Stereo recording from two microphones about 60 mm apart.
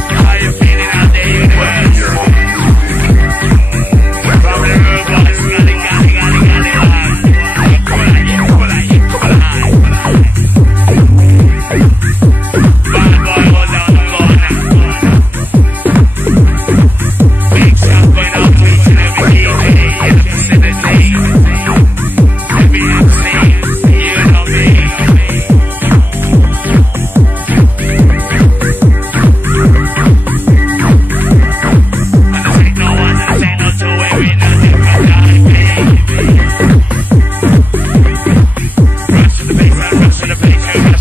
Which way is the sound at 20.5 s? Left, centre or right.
Right.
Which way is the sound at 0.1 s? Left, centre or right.
Right.